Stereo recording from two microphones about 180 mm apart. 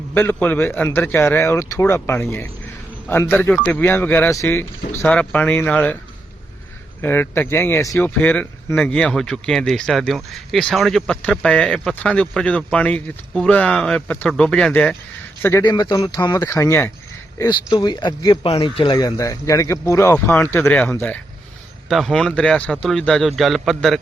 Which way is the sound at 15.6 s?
25° left (ahead or behind).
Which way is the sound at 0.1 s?
10° left (ahead or behind).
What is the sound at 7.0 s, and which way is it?
Speech, 15° left (ahead or behind).